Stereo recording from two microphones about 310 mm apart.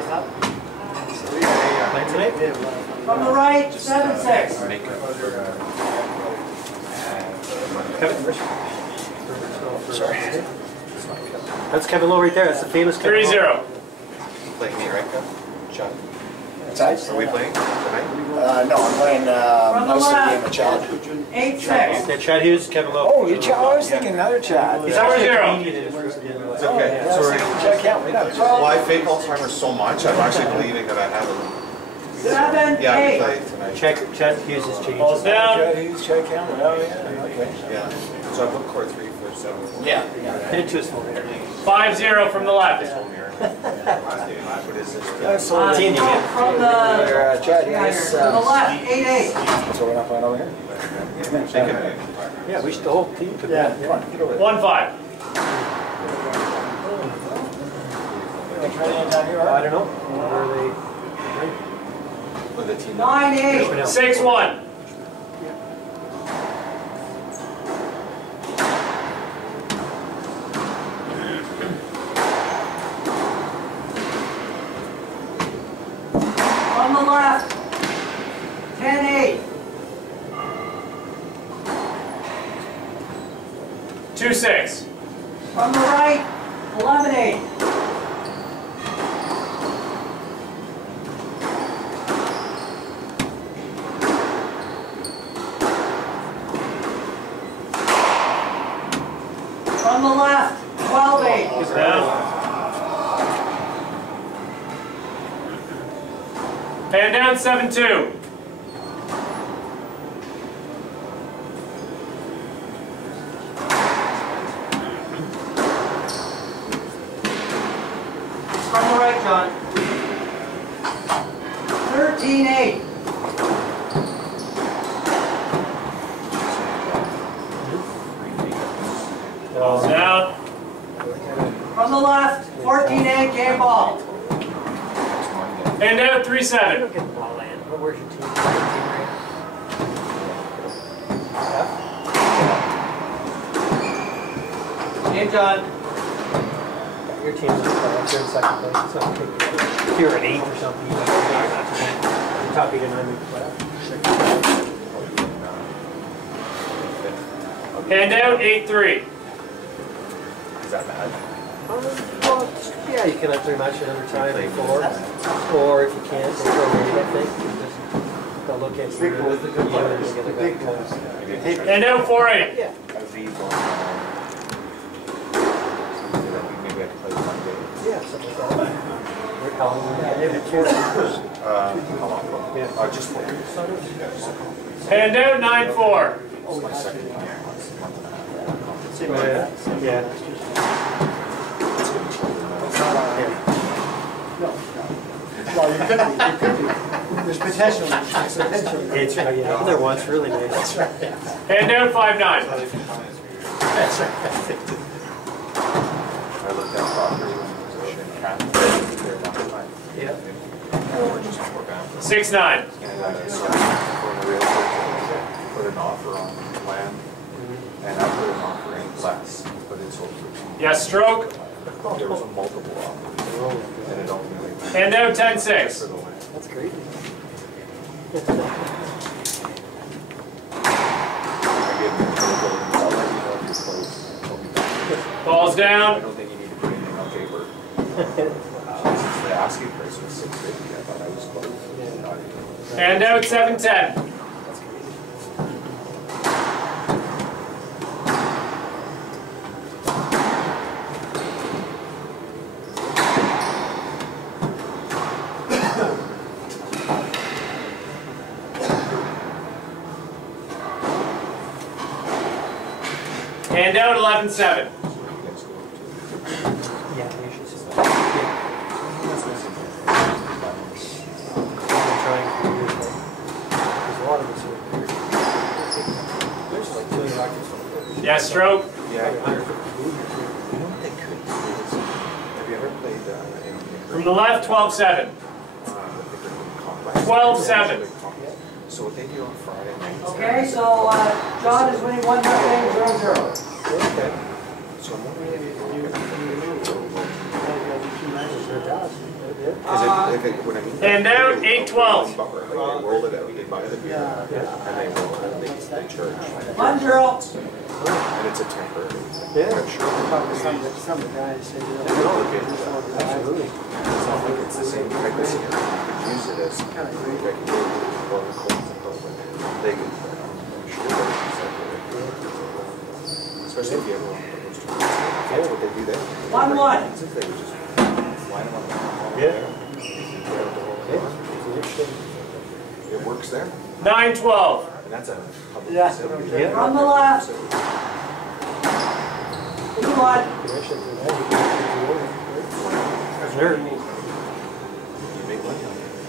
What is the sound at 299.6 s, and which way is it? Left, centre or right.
A man's voice, centre.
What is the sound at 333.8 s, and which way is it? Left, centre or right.
Speech, centre.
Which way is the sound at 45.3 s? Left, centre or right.
Centre.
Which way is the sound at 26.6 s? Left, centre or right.
Centre.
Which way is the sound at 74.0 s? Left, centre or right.
Centre.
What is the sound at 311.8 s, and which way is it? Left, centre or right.
Speech, centre.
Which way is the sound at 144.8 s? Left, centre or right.
Centre.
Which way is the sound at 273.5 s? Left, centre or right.
Centre.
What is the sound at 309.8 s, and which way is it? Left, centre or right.
Speech, centre.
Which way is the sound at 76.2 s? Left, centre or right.
Centre.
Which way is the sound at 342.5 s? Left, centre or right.
Centre.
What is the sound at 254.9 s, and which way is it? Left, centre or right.
Thump, centre.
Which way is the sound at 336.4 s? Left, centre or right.
Centre.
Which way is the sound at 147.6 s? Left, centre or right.
Centre.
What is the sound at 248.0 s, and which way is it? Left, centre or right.
Thump, centre.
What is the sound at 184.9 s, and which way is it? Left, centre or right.
Speech, centre.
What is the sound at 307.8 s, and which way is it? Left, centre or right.
Speech, centre.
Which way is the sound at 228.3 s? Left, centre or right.
Centre.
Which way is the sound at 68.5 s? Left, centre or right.
Centre.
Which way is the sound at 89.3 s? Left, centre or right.
Centre.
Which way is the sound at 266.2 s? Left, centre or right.
Centre.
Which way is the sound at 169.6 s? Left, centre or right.
Centre.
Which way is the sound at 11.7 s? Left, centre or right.
Centre.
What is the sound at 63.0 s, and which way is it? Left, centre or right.
A man's voice, centre.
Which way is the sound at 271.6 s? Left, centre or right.
Centre.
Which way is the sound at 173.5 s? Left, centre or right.
Centre.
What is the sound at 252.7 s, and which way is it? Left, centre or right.
Ping, centre.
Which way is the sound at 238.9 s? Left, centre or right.
Centre.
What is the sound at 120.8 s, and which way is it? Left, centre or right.
Train, centre.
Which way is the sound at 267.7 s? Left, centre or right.
Centre.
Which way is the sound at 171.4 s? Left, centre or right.
Centre.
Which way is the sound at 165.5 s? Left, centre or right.
Centre.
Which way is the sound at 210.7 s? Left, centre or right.
Centre.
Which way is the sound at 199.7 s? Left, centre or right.
Centre.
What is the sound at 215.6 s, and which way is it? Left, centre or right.
Speech, centre.